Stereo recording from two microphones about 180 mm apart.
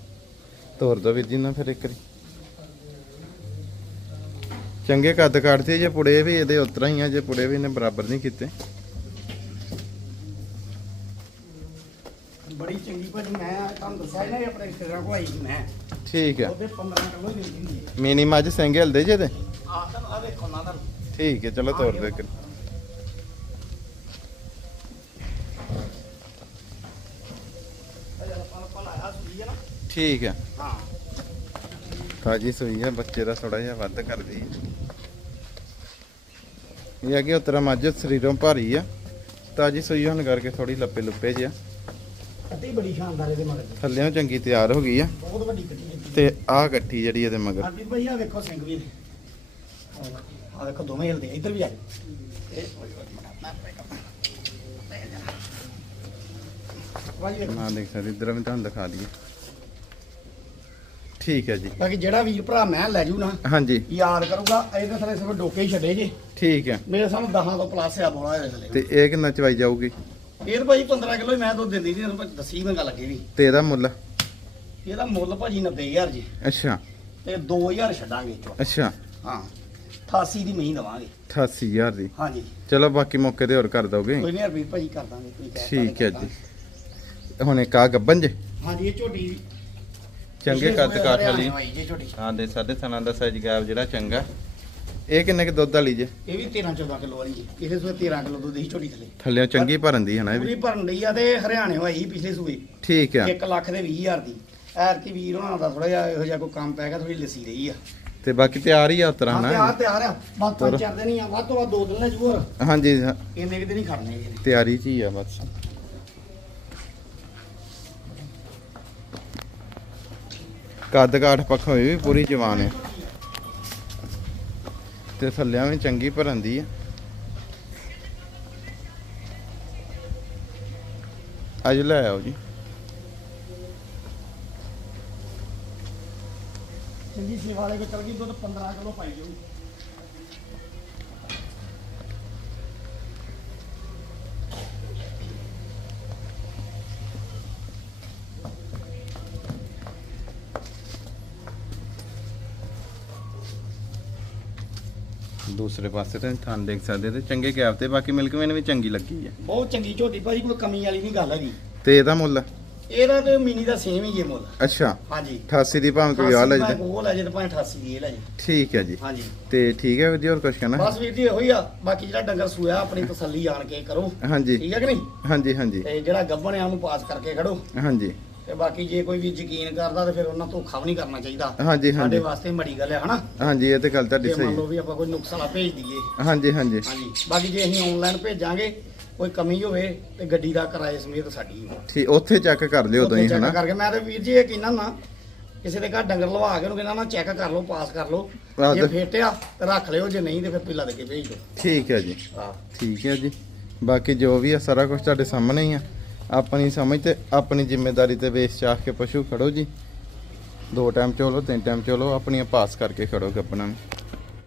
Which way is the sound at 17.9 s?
15° left (ahead or behind).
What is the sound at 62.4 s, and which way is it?
Speech, 25° left (ahead or behind).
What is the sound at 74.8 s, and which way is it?
A man's voice, centre (ahead or behind).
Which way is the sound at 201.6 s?
15° left (ahead or behind).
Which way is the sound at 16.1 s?
15° left (ahead or behind).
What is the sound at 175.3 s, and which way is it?
Speech, 15° left (ahead or behind).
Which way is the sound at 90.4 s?
15° left (ahead or behind).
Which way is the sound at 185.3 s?
Centre (ahead or behind).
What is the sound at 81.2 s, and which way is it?
Speech, 20° left (ahead or behind).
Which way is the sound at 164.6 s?
15° left (ahead or behind).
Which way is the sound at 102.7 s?
15° left (ahead or behind).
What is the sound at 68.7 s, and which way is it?
Speech, 15° left (ahead or behind).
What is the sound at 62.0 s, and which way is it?
A man's voice, 40° left (ahead or behind).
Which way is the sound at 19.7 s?
20° left (ahead or behind).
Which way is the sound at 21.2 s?
15° left (ahead or behind).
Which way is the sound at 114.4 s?
20° left (ahead or behind).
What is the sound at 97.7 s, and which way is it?
A man's voice, centre (ahead or behind).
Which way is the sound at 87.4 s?
20° left (ahead or behind).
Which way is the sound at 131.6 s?
15° left (ahead or behind).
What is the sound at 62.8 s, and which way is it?
Speech, 15° left (ahead or behind).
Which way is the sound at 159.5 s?
35° right (ahead or behind).